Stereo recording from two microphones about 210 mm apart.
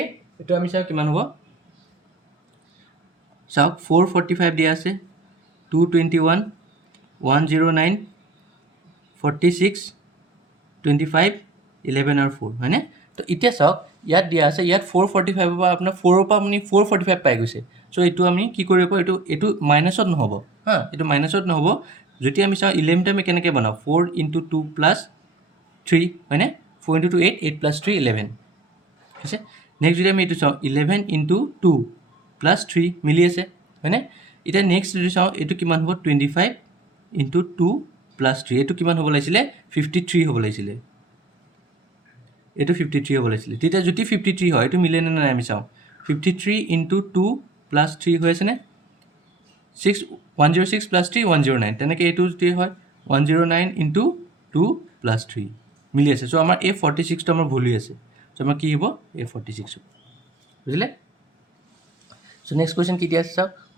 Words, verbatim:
এইটো আমি চাওক কিমান হ'ব চাওক four forty-five দিয়া আছে two twenty-one one oh nine forty-six twenty-five eleven আৰু four হয়নে তো এতিয়া চাওক ইয়াত দিয়া আছে ইয়াত four forty-five পৰা আপোনাৰ four পৰা আপুনি four forty-five পাই গৈছে সো এইটো আমি কি কৰিব এইটো এইটো মাইনাসত নহব হা এইটো মাইনাসত নহব যদি আমি চাও eleven টা আমি কেনেকৈ বনাও four into two plus three হয়নে four into two eight eight plus three eleven আছে নেক্সট যদি আমি এইটো চাও eleven into two plus three মিলি আছে হয়নে এটা নেক্সট যদি চাও এইটো কিমান হ'ব twenty-five into two plus three এইটো কিমান হ'ব লাগিছিলে fifty-three হ'ব লাগিছিলে এইটো fifty-three হ'ব লাগিছিলে তেতিয়া যদি fifty-three হয় এইটো মিলে নে নাই আমি চাও fifty-three into two plus three হৈ আছে নে six one oh six plus three one oh nine তেনেকৈ এইটো যদি হয় one oh nine into two plus three মিলি আছে সো আমাৰ a forty-six টো আমাৰ ভুল হৈ আছে সো আমাৰ কি হ'ব a forty-six বুঝিলে so next question কি দিয়া আছে চাওক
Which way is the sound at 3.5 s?
45° right (ahead or behind).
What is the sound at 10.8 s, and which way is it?
Speech, 40° right (ahead or behind).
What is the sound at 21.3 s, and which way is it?
Speech, 40° right (ahead or behind).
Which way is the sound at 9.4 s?
40° right (ahead or behind).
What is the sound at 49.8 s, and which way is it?
Speech, 35° right (ahead or behind).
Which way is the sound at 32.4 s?
40° right (ahead or behind).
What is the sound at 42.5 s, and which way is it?
Speech, 40° right (ahead or behind).